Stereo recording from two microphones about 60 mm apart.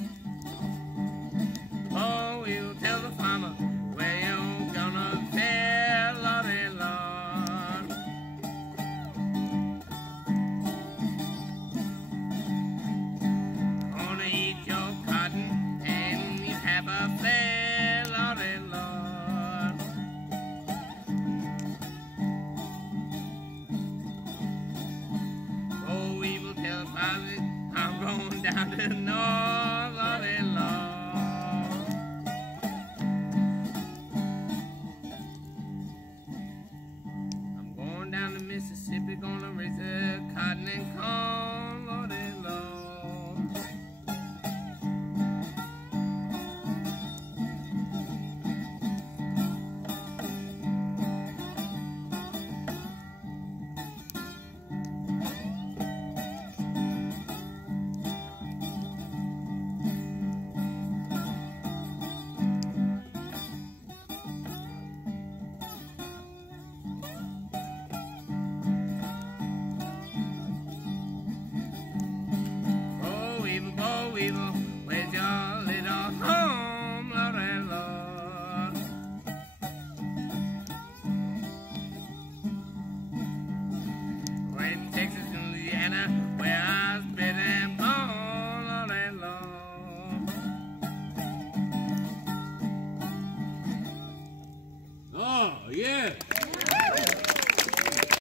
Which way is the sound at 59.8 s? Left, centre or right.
Left.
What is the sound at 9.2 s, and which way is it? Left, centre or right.
Music, left.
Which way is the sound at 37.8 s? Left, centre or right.
Left.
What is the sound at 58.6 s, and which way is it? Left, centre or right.
Music, left.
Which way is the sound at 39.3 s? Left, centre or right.
Left.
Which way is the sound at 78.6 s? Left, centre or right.
Left.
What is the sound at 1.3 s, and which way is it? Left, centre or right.
Music, left.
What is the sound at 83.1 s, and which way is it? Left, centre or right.
Music, left.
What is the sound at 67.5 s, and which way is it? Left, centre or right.
Music, left.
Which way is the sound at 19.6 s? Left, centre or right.
Left.